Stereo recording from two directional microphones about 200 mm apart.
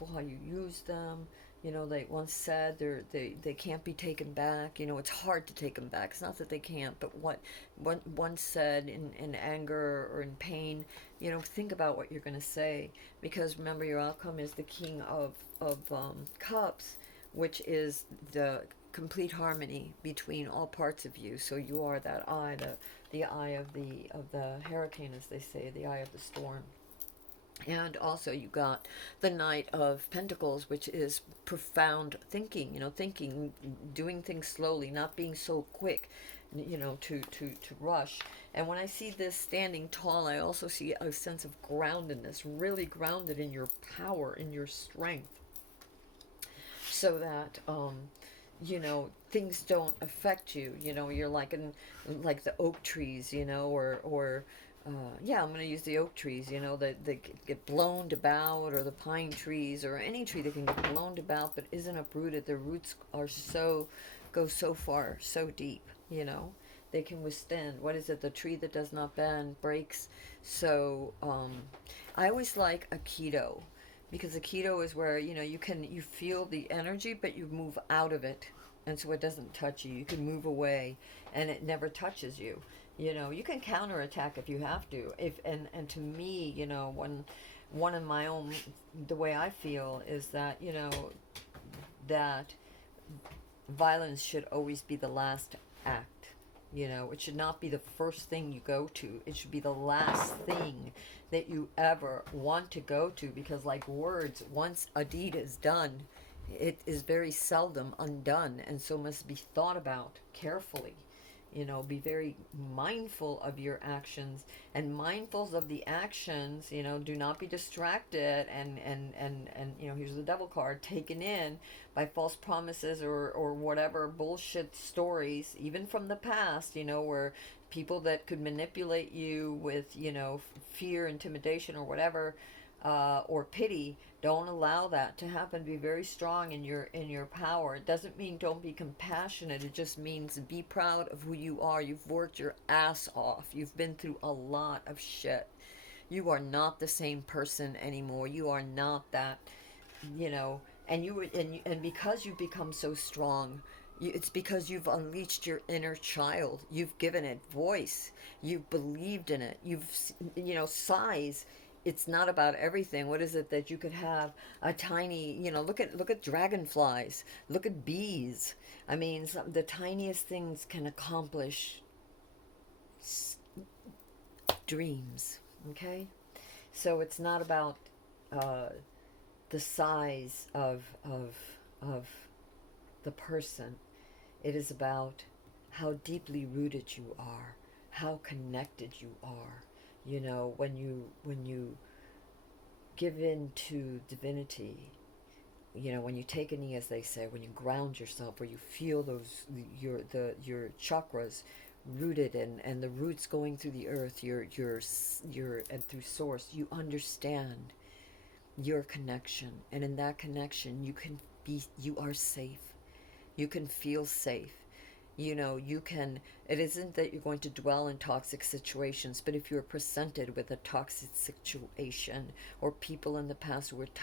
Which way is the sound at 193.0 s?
40° left (ahead or behind).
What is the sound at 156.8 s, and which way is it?
Speech, 50° left (ahead or behind).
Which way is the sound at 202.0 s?
45° left (ahead or behind).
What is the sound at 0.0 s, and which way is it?
Speech, 45° left (ahead or behind).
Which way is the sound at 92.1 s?
40° left (ahead or behind).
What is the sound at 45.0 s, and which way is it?
Speech, 45° left (ahead or behind).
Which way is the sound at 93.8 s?
40° left (ahead or behind).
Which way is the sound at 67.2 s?
45° left (ahead or behind).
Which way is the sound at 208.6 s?
45° left (ahead or behind).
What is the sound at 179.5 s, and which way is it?
Speech, 40° left (ahead or behind).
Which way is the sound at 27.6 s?
50° left (ahead or behind).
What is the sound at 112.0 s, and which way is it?
Speech, 40° left (ahead or behind).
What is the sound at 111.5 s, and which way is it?
Speech, 40° left (ahead or behind).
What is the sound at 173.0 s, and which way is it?
Owl, 45° left (ahead or behind).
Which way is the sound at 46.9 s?
50° left (ahead or behind).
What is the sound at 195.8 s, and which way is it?
Speech, 40° left (ahead or behind).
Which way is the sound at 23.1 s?
45° left (ahead or behind).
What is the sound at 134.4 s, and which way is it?
Speech, 40° left (ahead or behind).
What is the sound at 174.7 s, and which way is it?
Speech, 50° left (ahead or behind).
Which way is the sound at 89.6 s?
40° left (ahead or behind).